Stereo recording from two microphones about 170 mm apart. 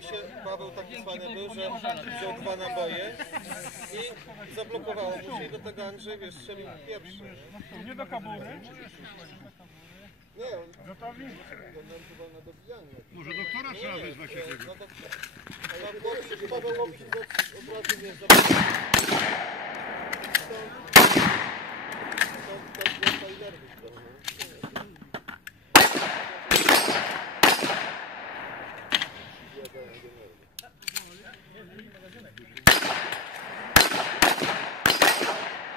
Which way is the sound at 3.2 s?
75° left (ahead or behind).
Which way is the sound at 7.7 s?
Centre (ahead or behind).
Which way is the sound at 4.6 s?
40° right (ahead or behind).